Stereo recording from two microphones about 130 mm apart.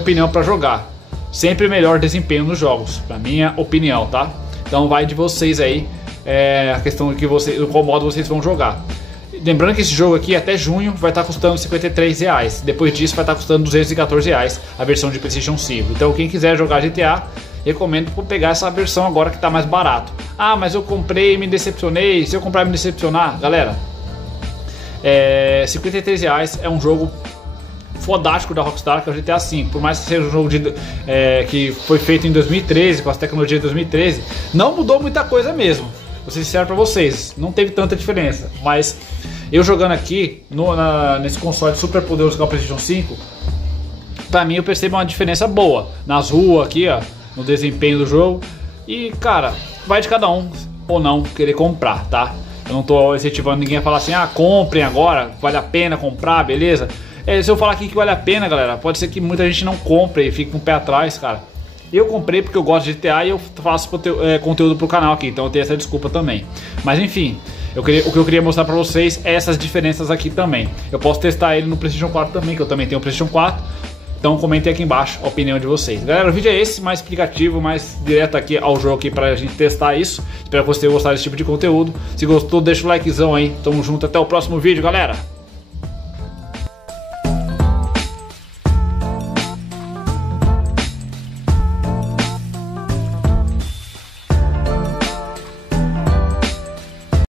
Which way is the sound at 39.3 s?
Centre (ahead or behind).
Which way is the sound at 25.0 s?
Centre (ahead or behind).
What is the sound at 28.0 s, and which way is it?
Speech, centre (ahead or behind).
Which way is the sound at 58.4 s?
Centre (ahead or behind).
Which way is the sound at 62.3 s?
Centre (ahead or behind).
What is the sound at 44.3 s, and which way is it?
Speech, centre (ahead or behind).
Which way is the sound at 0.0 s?
Centre (ahead or behind).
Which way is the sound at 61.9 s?
20° left (ahead or behind).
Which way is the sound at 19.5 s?
Centre (ahead or behind).